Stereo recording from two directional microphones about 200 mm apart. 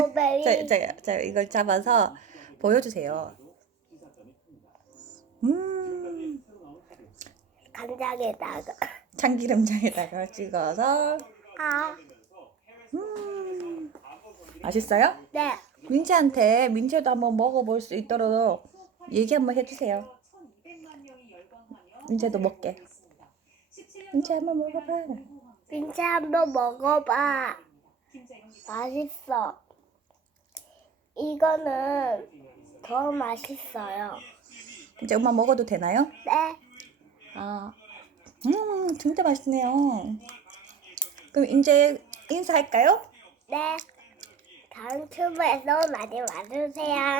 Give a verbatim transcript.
자, 자, 자 이걸 잡아서 보여주세요. 음. 간장에다가 참기름장에다가 찍어서 아. 음. 맛있어요? 네. 민채한테 민채도 한번 먹어볼 수 있도록 얘기 한번 해주세요. 민채도 먹게. 민채 한번 먹어봐. 민채 한번 먹어봐. 맛있어. 이거는 더 맛있어요. 민채 엄마 먹어도 되나요? 네. 아, 음, 진짜 맛있네요. 그럼 이제 인사할까요? 네. 다음 튜브에서 많이 와주세요.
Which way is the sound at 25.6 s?
5° left (ahead or behind).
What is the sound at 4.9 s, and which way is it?
Music, 40° right (ahead or behind).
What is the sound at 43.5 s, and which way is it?
A child's voice, 5° left (ahead or behind).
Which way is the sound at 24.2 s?
35° right (ahead or behind).